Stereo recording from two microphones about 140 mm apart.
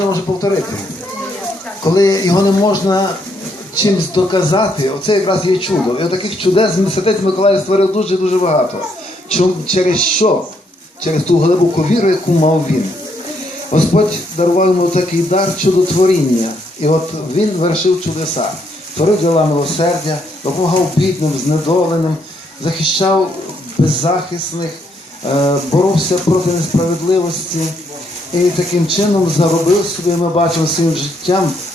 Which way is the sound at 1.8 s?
30° left (ahead or behind).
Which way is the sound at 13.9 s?
55° left (ahead or behind).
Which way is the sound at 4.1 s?
35° left (ahead or behind).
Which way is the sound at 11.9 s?
55° left (ahead or behind).